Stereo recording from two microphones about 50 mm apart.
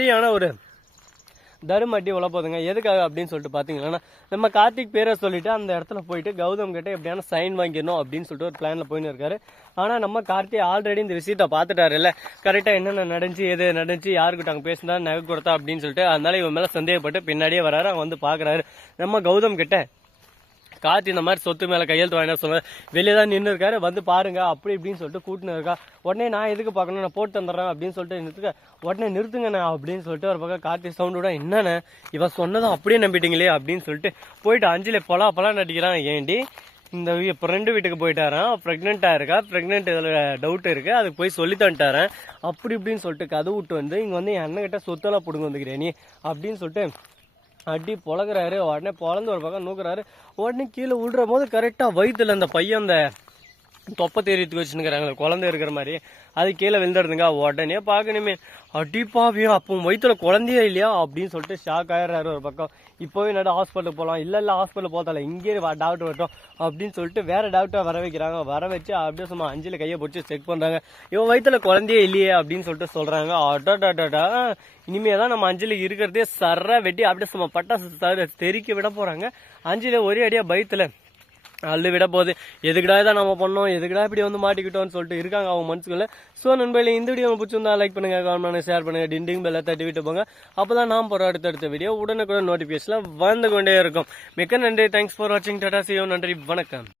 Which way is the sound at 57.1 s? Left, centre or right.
Right.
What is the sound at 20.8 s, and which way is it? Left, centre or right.
Speech, centre.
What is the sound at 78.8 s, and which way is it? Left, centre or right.
Speech, right.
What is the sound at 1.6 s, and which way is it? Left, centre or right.
Speech, centre.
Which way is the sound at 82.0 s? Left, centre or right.
Right.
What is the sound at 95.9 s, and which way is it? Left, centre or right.
Speech, centre.